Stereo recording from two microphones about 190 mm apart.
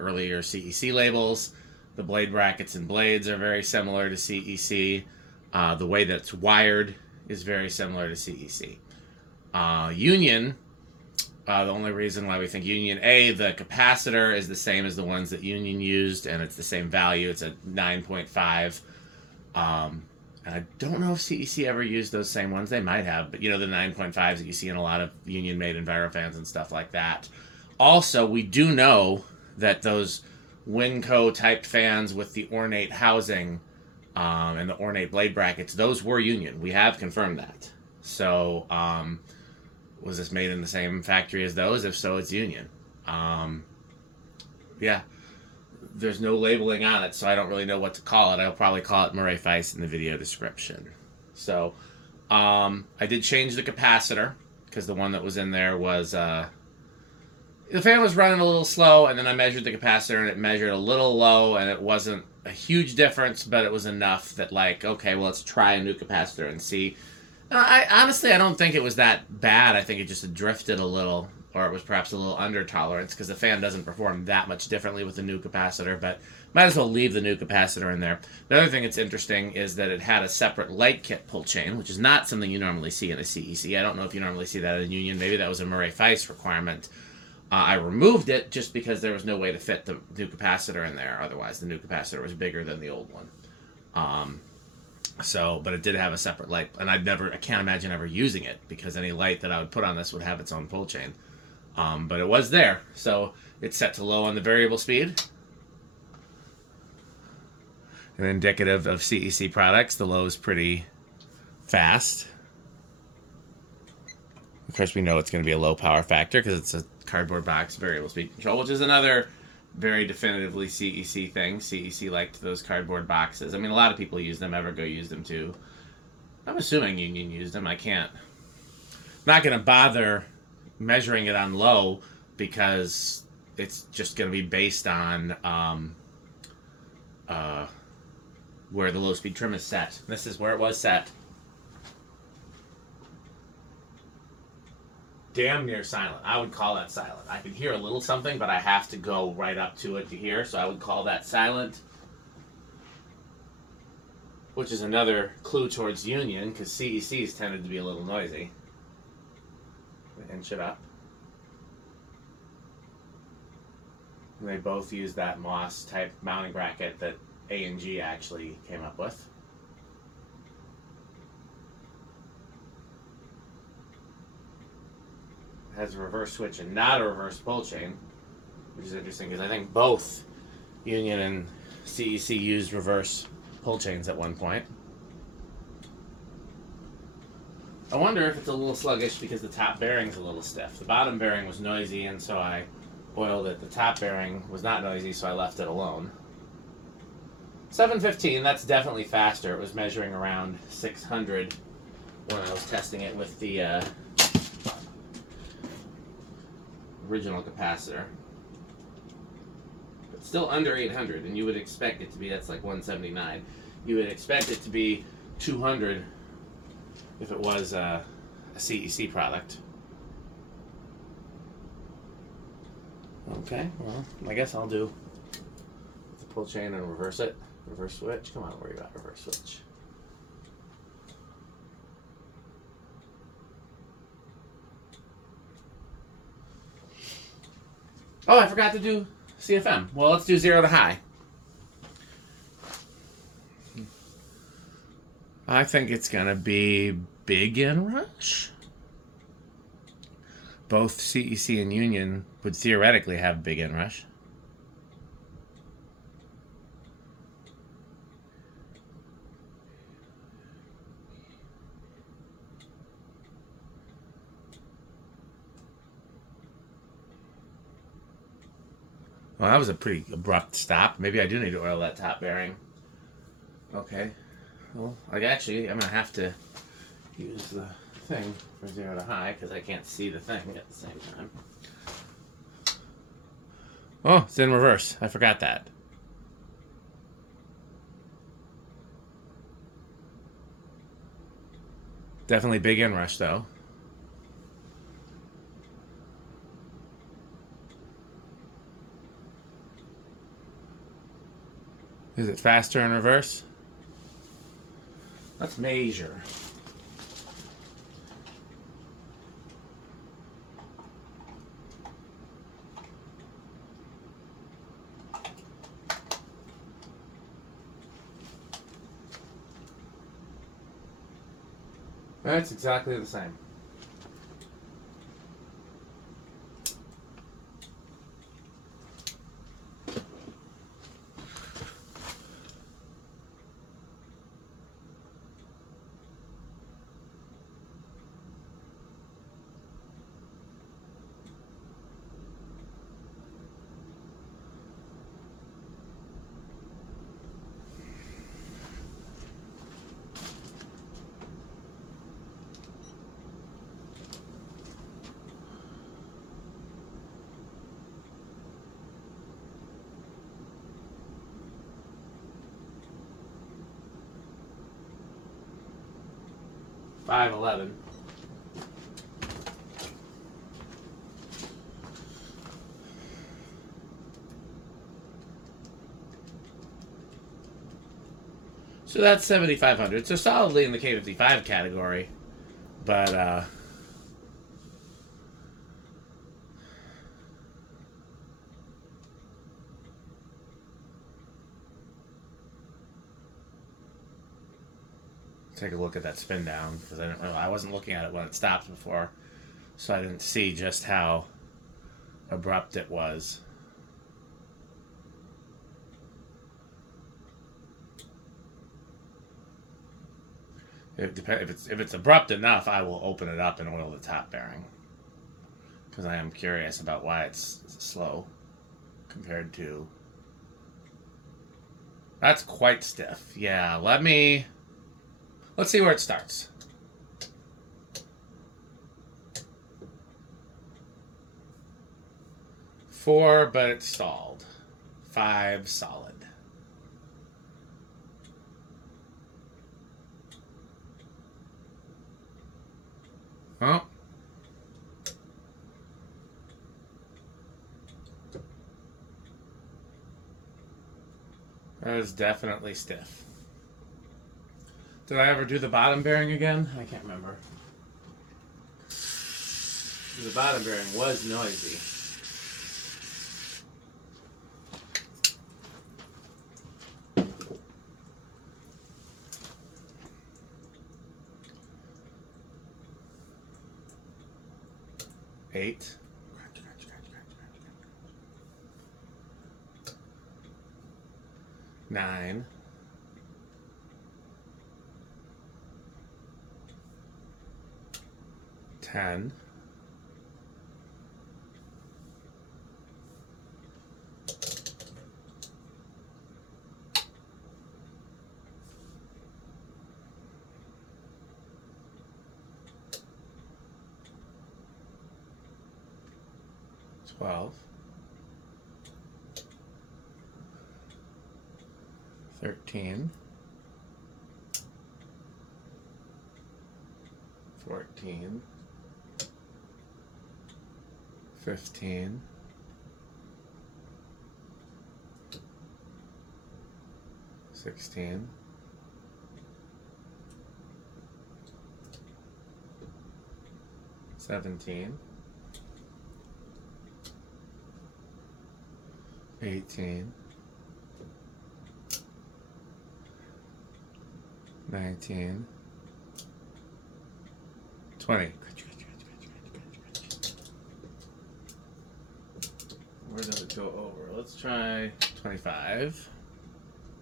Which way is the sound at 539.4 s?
55° right (ahead or behind).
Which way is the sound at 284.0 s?
45° right (ahead or behind).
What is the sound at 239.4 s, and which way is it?
Speech, 50° right (ahead or behind).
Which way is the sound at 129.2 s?
50° right (ahead or behind).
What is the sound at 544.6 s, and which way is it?
Speech, 45° right (ahead or behind).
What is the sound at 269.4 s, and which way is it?
Speech, 60° right (ahead or behind).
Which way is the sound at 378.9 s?
55° right (ahead or behind).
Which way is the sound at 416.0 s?
55° right (ahead or behind).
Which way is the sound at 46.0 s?
60° right (ahead or behind).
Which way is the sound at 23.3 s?
55° right (ahead or behind).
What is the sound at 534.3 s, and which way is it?
Speech, 60° right (ahead or behind).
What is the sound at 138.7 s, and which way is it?
Speech, 55° right (ahead or behind).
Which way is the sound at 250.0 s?
55° right (ahead or behind).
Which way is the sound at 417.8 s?
55° right (ahead or behind).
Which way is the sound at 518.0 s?
65° right (ahead or behind).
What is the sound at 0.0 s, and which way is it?
Speech, 55° right (ahead or behind).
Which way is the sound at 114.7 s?
45° right (ahead or behind).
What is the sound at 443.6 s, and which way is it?
Speech, 50° right (ahead or behind).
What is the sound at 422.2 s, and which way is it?
Speech, 60° right (ahead or behind).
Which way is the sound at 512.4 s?
50° right (ahead or behind).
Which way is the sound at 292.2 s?
45° right (ahead or behind).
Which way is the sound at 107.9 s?
60° right (ahead or behind).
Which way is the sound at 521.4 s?
55° right (ahead or behind).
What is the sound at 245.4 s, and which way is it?
Speech, 45° right (ahead or behind).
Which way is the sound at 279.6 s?
70° right (ahead or behind).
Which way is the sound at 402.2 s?
60° right (ahead or behind).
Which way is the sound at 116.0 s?
45° right (ahead or behind).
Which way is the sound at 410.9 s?
60° right (ahead or behind).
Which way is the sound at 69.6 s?
55° right (ahead or behind).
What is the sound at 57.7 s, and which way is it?
Speech, 60° right (ahead or behind).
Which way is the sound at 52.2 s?
60° right (ahead or behind).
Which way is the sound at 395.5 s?
55° right (ahead or behind).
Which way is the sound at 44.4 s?
55° right (ahead or behind).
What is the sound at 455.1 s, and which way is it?
Speech, 55° right (ahead or behind).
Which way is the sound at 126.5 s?
75° right (ahead or behind).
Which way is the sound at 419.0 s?
60° right (ahead or behind).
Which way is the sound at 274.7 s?
60° right (ahead or behind).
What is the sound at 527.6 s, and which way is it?
Speech, 55° right (ahead or behind).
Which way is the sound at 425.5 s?
55° right (ahead or behind).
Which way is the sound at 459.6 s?
10° right (ahead or behind).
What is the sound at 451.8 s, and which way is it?
Speech, 55° right (ahead or behind).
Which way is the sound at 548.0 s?
45° right (ahead or behind).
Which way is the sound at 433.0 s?
55° right (ahead or behind).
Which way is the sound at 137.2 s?
55° right (ahead or behind).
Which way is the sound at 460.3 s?
10° right (ahead or behind).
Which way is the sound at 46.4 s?
60° right (ahead or behind).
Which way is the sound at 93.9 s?
55° right (ahead or behind).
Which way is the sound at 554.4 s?
55° right (ahead or behind).